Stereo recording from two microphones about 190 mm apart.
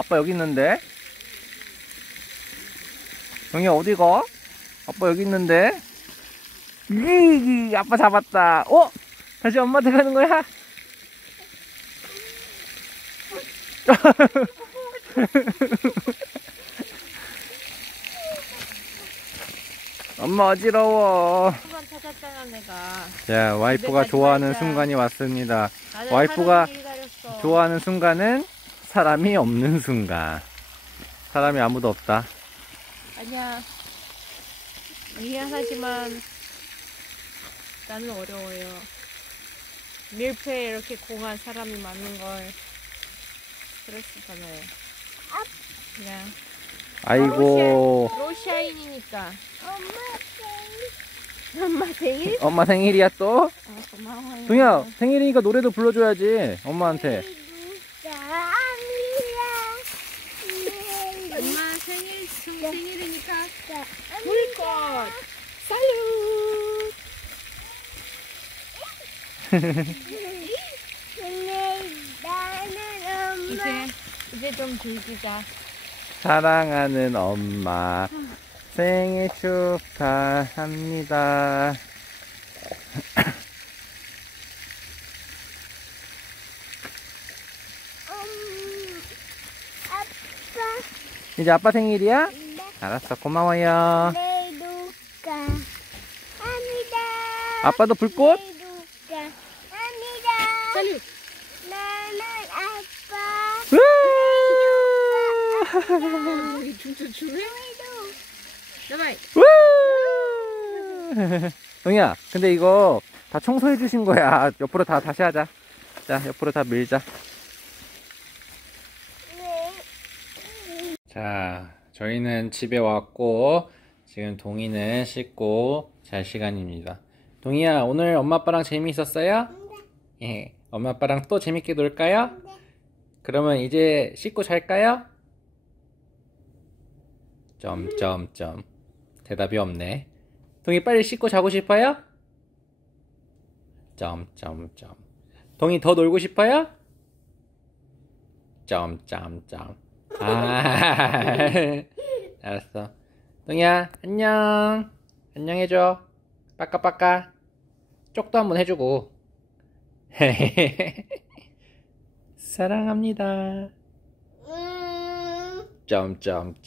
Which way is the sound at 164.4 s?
10° left (ahead or behind).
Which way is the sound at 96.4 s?
Centre (ahead or behind).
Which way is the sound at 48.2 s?
20° left (ahead or behind).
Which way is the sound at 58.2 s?
5° right (ahead or behind).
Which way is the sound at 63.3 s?
60° left (ahead or behind).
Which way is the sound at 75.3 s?
25° left (ahead or behind).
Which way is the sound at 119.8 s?
65° left (ahead or behind).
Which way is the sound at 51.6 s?
15° left (ahead or behind).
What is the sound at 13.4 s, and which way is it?
Frying, 70° left (ahead or behind).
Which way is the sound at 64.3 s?
35° left (ahead or behind).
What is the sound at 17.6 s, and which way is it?
Splash, 60° left (ahead or behind).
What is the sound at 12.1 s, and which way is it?
Water, 70° left (ahead or behind).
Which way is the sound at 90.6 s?
5° left (ahead or behind).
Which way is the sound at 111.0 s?
5° left (ahead or behind).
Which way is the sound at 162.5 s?
5° left (ahead or behind).